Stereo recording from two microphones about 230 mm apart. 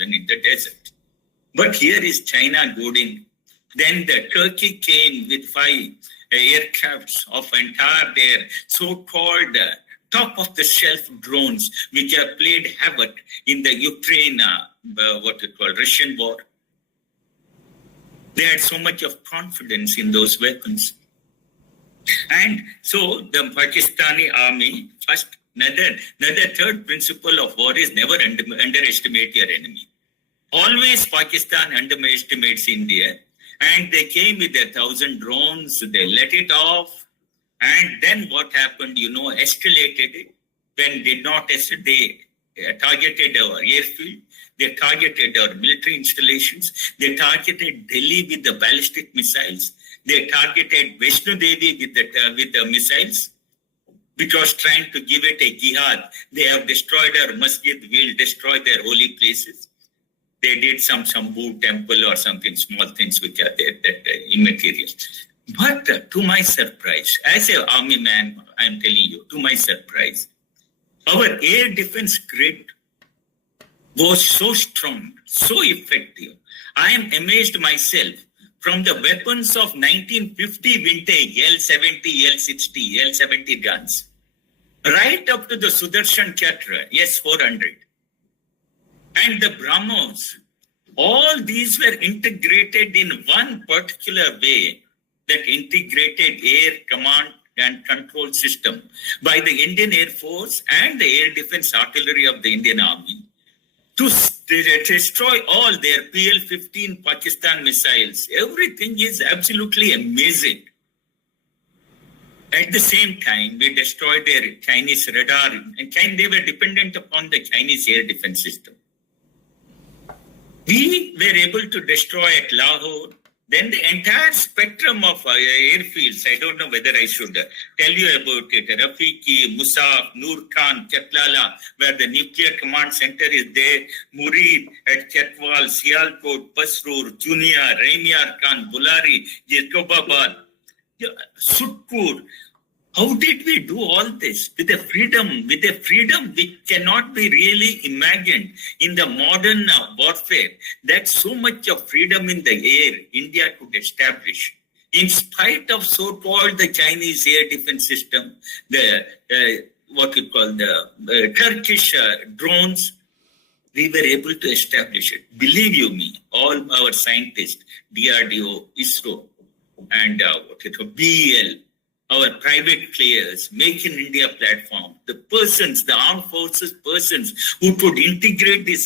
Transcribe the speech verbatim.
in the desert. But here is China goading. Then the Turkey came with five aircrafts of entire their so-called uh, top-of-the-shelf drones, which have played havoc in the Ukraine, uh, what it called, Russian war. They had so much of confidence in those weapons. And so the Pakistani army, first, another, another third principle of war is never under, underestimate your enemy. Always Pakistan underestimates India. And they came with a thousand drones, they let it off. And then what happened, you know, escalated it. When did not escalate, they targeted our airfield, they targeted our military installations, they targeted Delhi with the ballistic missiles, they targeted Vaishno Devi with the, uh, with the missiles, because trying to give it a jihad. They have destroyed our masjid, will destroy their holy places. They did some Shambhu temple or something, small things which are there, that uh, immaterial. But uh, to my surprise, as an army man, I'm telling you, to my surprise, our air defense grid was so strong, so effective. I am amazed myself from the weapons of nineteen fifty vintage L seventy, L sixty, L seventy guns, right up to the Sudarshan Chakra, S four hundred. And the BrahMos, all these were integrated in one particular way, that integrated air command and control system by the Indian Air Force and the air defense artillery of the Indian Army to destroy all their P L fifteen Pakistan missiles. Everything is absolutely amazing. At the same time, we destroyed their Chinese radar, and they were dependent upon the Chinese air defense system. We were able to destroy at Lahore. Then the entire spectrum of uh, airfields, I don't know whether I should uh, tell you about it, Rafiki, Musaf, Noor Khan, Chatlala, where the nuclear command center is there, Murid at Chetwal, Sialkot, Pasrur, Chunia, Raimiar Khan, Bulari, Jekobabad, Sutpur. How did we do all this with a freedom, with a freedom which cannot be really imagined in the modern uh, warfare? That's so much of freedom in the air India could establish. In spite of so-called the Chinese air defense system, the uh, what you call the uh, Turkish uh, drones, we were able to establish it. Believe you me, all our scientists, D R D O, ISRO, and uh, what it was, B E L, our private players, Make in India platform, the persons, the armed forces persons who could integrate this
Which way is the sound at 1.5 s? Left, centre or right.
Left.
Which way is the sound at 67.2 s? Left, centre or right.
Left.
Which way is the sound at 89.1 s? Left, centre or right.
Left.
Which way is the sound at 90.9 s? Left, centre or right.
Left.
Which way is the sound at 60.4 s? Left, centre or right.
Left.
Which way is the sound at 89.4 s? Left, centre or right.
Left.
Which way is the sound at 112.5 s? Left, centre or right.
Left.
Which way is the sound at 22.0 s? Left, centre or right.
Left.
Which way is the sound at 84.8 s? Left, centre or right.
Left.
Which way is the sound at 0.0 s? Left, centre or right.
Left.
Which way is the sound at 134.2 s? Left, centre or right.
Left.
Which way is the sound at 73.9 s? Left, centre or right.
Left.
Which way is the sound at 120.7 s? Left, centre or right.
Left.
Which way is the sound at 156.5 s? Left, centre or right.
Left.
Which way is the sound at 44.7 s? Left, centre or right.
Left.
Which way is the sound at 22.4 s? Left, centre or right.
Left.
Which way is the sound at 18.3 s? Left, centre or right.
Left.